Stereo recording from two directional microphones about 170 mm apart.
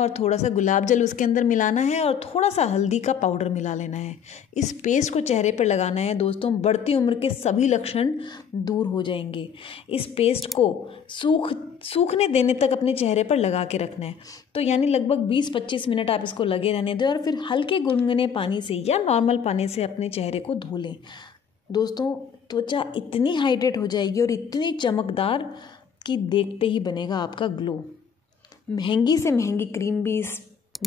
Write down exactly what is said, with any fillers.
और थोड़ा सा गुलाब जल उसके अंदर मिलाना है और थोड़ा सा हल्दी का पाउडर मिला लेना है। इस पेस्ट को चेहरे पर लगाना है दोस्तों, बढ़ती उम्र के सभी लक्षण दूर हो जाएंगे। इस पेस्ट को सूख सूखने देने तक अपने चेहरे पर लगा के रखना है। तो यानी लगभग बीस पच्चीस मिनट आप इसको लगे रहने दें और फिर हल्के गुनगुने पानी से या नॉर्मल पानी से अपने चेहरे को धो लें। दोस्तों त्वचा इतनी हाइड्रेट हो जाएगी और इतनी चमकदार कि देखते ही बनेगा आपका ग्लो। महंगी से महंगी क्रीम भी इस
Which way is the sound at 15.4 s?
30° left (ahead or behind).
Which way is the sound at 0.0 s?
40° left (ahead or behind).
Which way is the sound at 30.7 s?
Centre (ahead or behind).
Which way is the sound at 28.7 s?
25° left (ahead or behind).